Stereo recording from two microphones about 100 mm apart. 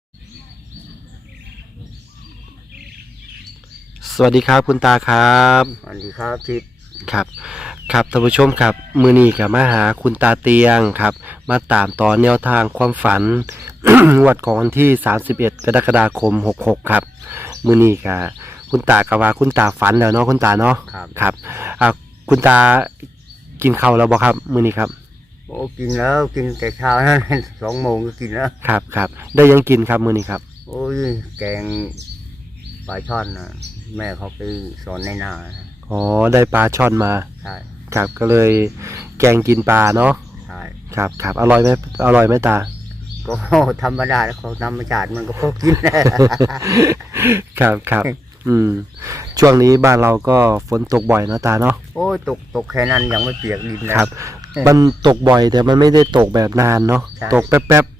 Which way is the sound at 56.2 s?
30° right (ahead or behind).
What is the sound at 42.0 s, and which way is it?
Speech, 20° right (ahead or behind).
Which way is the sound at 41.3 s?
20° right (ahead or behind).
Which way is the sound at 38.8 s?
30° right (ahead or behind).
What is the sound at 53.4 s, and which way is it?
Speech, 30° right (ahead or behind).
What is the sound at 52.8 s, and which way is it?
Speech, 15° right (ahead or behind).